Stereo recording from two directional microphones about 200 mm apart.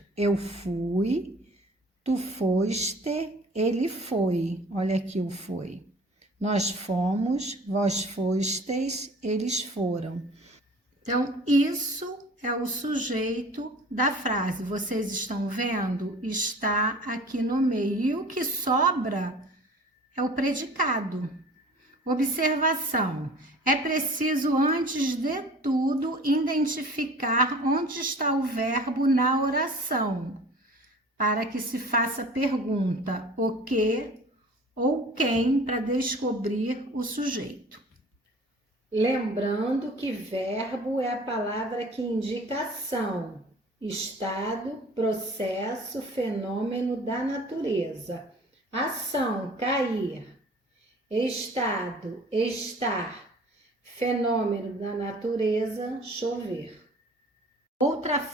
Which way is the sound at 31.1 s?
45° right (ahead or behind).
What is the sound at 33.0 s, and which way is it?
A woman's voice, 45° right (ahead or behind).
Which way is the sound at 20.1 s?
40° right (ahead or behind).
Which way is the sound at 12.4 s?
40° right (ahead or behind).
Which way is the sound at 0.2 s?
30° right (ahead or behind).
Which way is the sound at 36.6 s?
45° right (ahead or behind).